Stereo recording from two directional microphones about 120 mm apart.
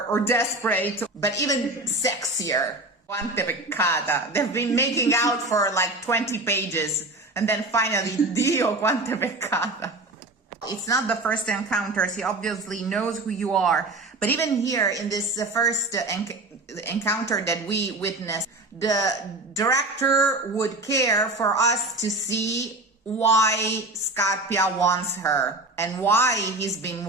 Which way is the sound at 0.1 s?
20° left (ahead or behind).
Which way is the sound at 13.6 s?
5° left (ahead or behind).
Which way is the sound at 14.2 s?
20° left (ahead or behind).